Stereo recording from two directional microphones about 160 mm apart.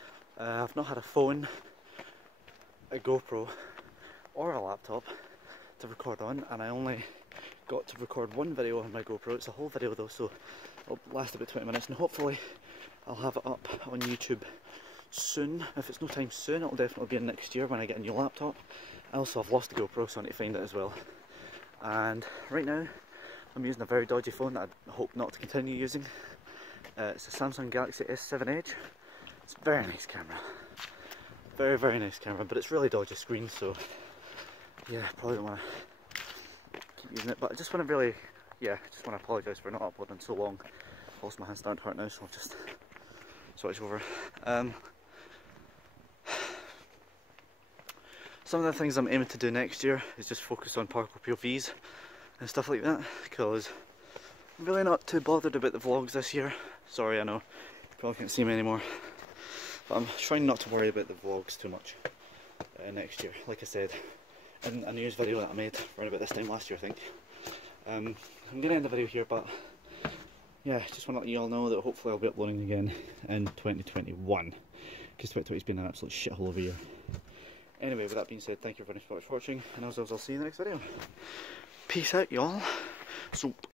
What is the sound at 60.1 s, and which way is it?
Speech, 40° right (ahead or behind).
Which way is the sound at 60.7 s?
80° right.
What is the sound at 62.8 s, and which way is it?
Speech, 55° right (ahead or behind).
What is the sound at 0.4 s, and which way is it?
Speech, 25° right (ahead or behind).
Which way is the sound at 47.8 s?
5° right (ahead or behind).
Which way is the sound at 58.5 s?
5° left (ahead or behind).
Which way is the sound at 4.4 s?
15° right (ahead or behind).